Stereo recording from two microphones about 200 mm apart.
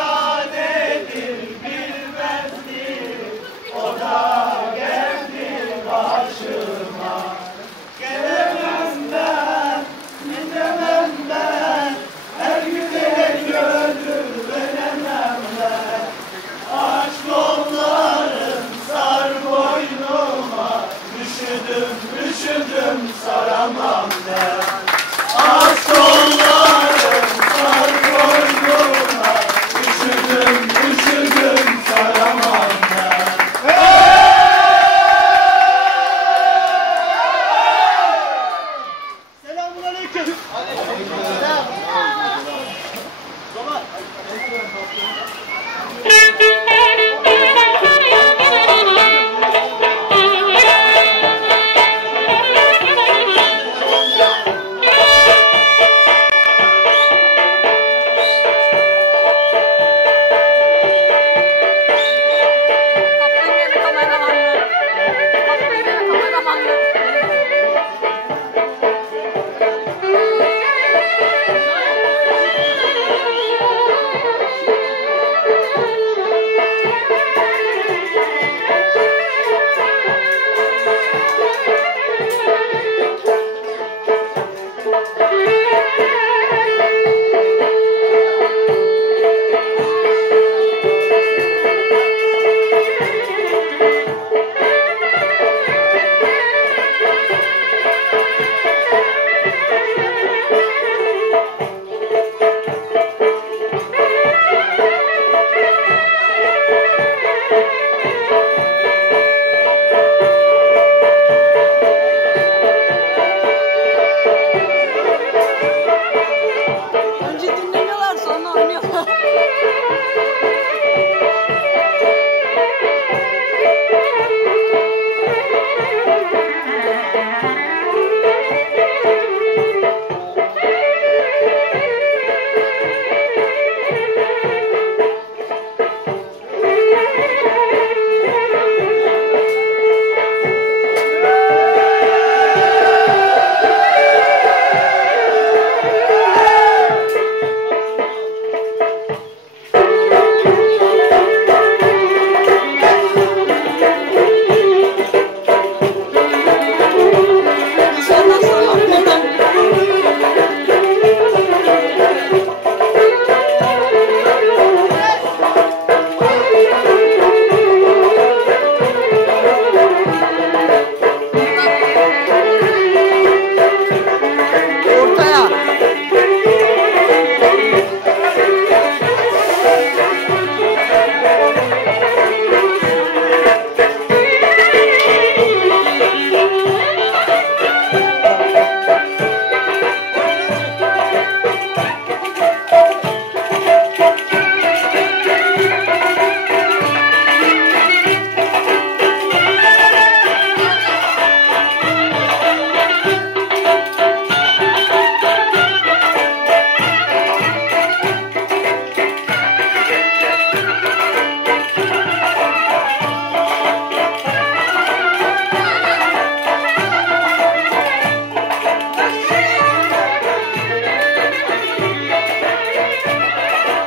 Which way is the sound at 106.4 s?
45° left (ahead or behind).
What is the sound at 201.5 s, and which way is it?
Music, 30° right (ahead or behind).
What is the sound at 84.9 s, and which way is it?
Music, 40° left (ahead or behind).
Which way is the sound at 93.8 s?
45° left (ahead or behind).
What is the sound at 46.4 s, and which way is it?
Music, 35° left (ahead or behind).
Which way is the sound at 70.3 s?
45° left (ahead or behind).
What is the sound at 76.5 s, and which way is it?
Music, 40° left (ahead or behind).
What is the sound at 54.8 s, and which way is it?
Music, 35° left (ahead or behind).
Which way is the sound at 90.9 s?
40° left (ahead or behind).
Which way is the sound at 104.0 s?
45° left (ahead or behind).